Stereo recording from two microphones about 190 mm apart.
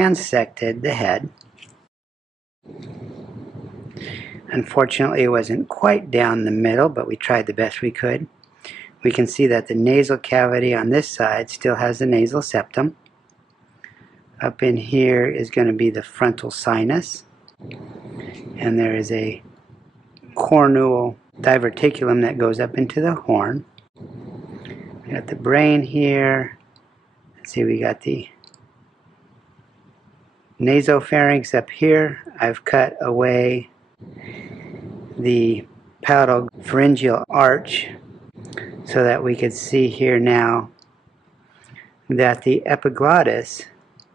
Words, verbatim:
transected the head. Unfortunately, it wasn't quite down the middle, but we tried the best we could. We can see that the nasal cavity on this side still has the nasal septum. Up in here is going to be the frontal sinus, and there is a cornual diverticulum that goes up into the horn. We got the brain here. Let's see, we got the nasopharynx up here. I've cut away the palatopharyngeal arch so that we could see here now that the epiglottis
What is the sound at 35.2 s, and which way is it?
Speech, centre (ahead or behind).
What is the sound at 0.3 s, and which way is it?
Speech, 5° right (ahead or behind).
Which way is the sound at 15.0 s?
5° left (ahead or behind).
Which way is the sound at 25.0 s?
Centre (ahead or behind).